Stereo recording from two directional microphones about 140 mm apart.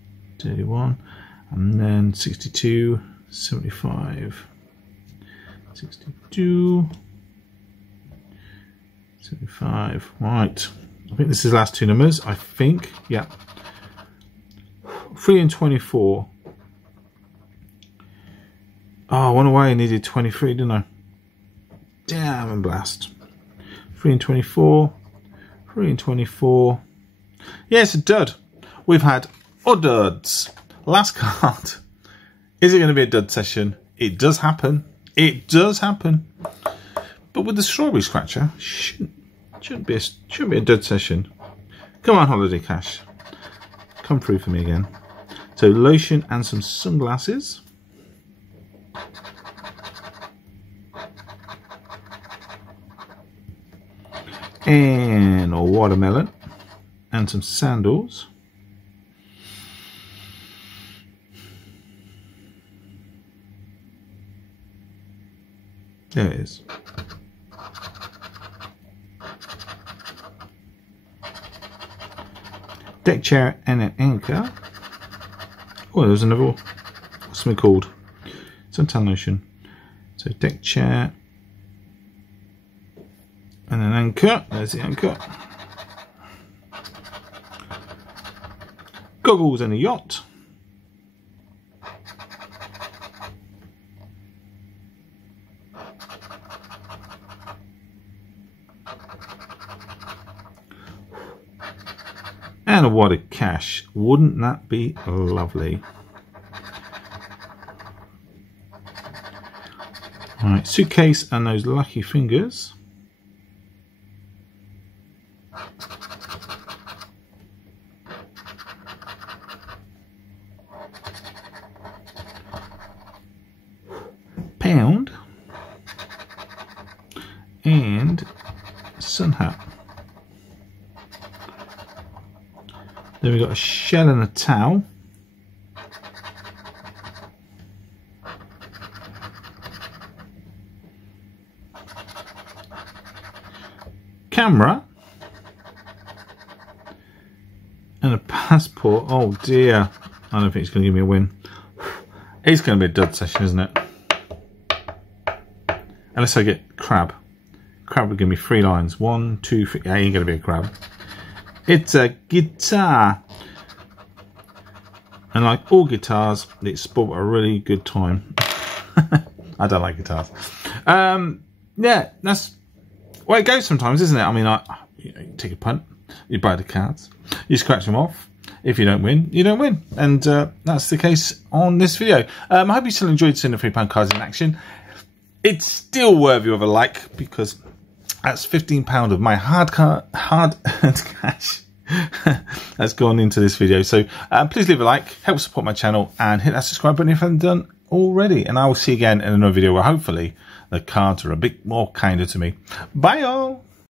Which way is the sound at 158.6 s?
5° right (ahead or behind).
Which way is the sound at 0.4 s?
5° right (ahead or behind).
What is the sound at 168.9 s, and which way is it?
Speech, 15° right (ahead or behind).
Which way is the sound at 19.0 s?
Centre (ahead or behind).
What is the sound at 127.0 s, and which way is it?
Scratch, centre (ahead or behind).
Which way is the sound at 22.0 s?
5° left (ahead or behind).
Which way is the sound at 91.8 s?
20° left (ahead or behind).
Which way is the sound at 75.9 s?
Centre (ahead or behind).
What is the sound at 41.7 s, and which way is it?
Scratch, centre (ahead or behind).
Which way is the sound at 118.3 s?
Centre (ahead or behind).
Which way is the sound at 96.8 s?
15° right (ahead or behind).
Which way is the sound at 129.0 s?
5° right (ahead or behind).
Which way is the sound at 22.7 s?
Centre (ahead or behind).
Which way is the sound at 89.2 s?
10° right (ahead or behind).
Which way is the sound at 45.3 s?
5° right (ahead or behind).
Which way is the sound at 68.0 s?
Centre (ahead or behind).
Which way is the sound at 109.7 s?
Centre (ahead or behind).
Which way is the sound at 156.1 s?
5° right (ahead or behind).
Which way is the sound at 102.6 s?
5° right (ahead or behind).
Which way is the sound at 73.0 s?
5° right (ahead or behind).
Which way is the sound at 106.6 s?
5° right (ahead or behind).